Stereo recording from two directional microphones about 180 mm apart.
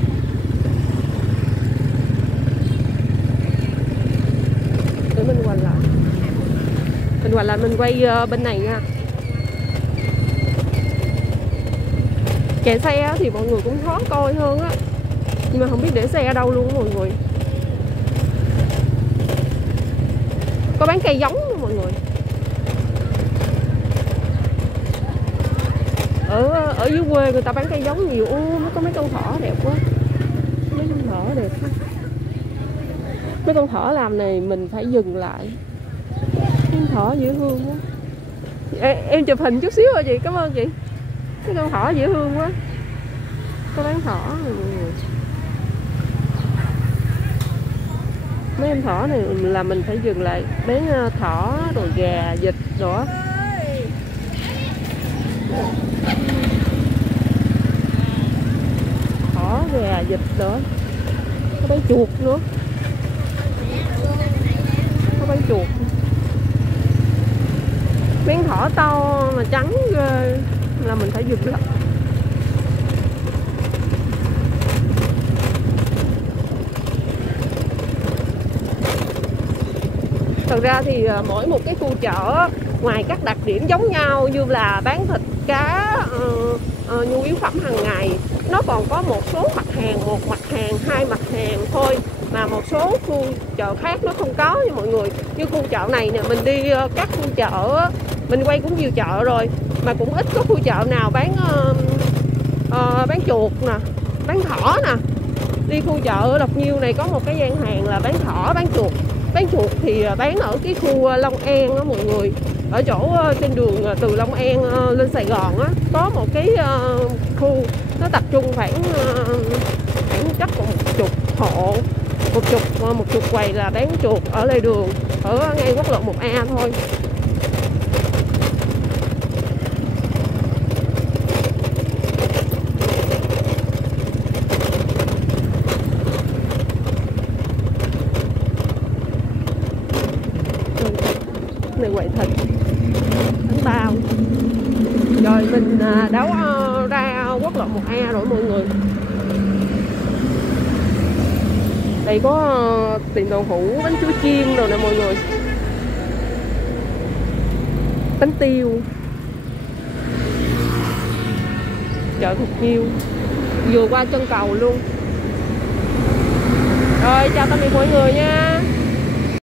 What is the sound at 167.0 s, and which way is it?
Speech, 10° left (ahead or behind).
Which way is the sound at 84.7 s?
5° right (ahead or behind).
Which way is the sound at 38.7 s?
10° right (ahead or behind).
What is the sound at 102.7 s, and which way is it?
Speech, 5° right (ahead or behind).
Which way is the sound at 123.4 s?
Centre (ahead or behind).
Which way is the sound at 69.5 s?
Centre (ahead or behind).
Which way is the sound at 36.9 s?
35° right (ahead or behind).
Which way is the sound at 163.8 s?
25° right (ahead or behind).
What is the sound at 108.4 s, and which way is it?
Speech, 5° right (ahead or behind).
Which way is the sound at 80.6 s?
10° right (ahead or behind).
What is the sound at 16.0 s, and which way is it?
Speech, 10° left (ahead or behind).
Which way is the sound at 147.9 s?
10° right (ahead or behind).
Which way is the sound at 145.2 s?
10° right (ahead or behind).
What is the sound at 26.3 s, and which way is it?
Speech, 10° left (ahead or behind).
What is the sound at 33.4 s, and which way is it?
A woman's voice, 30° right (ahead or behind).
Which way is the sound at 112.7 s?
Centre (ahead or behind).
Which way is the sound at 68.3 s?
10° right (ahead or behind).